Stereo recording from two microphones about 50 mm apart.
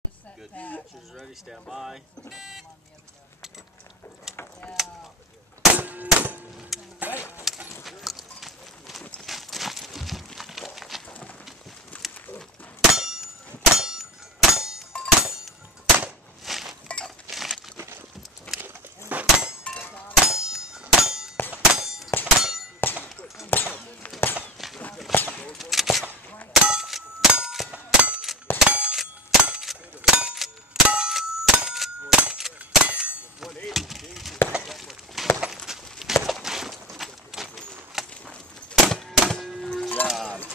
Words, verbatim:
Good. She's ready. Stand by. Wait.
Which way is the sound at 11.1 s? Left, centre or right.
Left.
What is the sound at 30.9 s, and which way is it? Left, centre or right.
Clang, centre.